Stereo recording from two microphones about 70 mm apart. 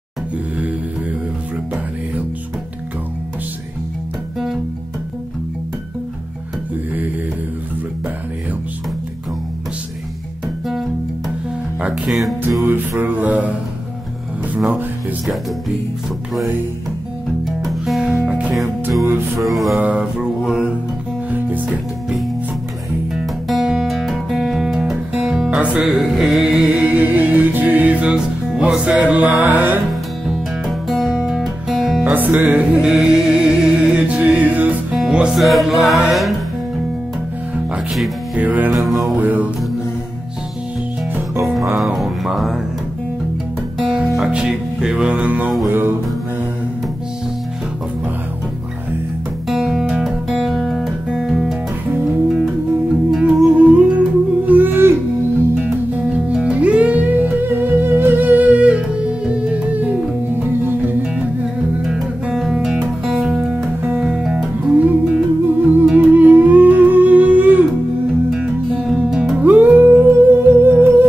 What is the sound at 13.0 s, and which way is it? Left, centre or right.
Music, right.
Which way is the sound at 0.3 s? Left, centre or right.
Centre.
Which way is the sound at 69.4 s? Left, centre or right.
Right.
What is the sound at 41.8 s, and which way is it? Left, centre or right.
Music, centre.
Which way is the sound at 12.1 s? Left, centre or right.
Centre.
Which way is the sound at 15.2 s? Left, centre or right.
Centre.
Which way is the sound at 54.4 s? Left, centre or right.
Right.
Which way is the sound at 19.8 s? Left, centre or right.
Right.